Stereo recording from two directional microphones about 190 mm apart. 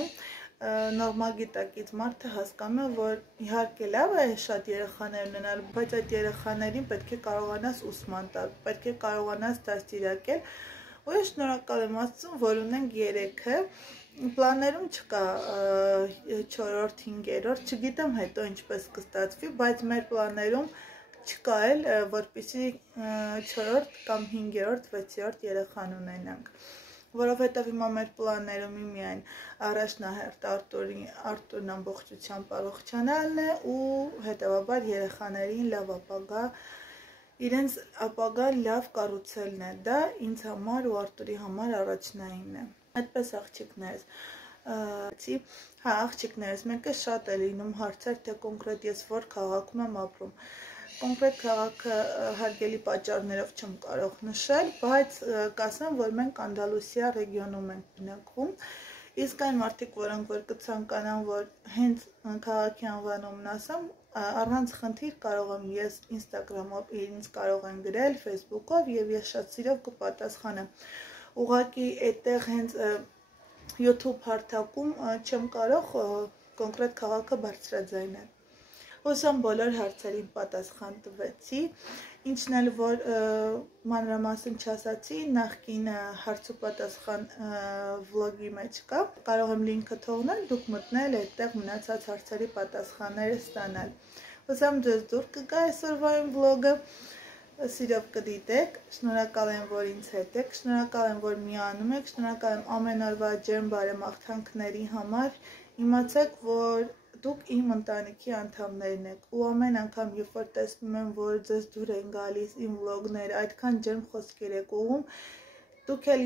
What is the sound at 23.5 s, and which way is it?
Speech, 15° right (ahead or behind).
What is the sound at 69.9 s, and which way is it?
Speech, 15° right (ahead or behind).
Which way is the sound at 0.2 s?
15° right (ahead or behind).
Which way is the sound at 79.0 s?
15° right (ahead or behind).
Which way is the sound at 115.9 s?
15° right (ahead or behind).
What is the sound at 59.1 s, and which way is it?
Speech, 15° right (ahead or behind).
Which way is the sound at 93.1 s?
15° right (ahead or behind).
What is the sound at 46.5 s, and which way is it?
Speech, 15° right (ahead or behind).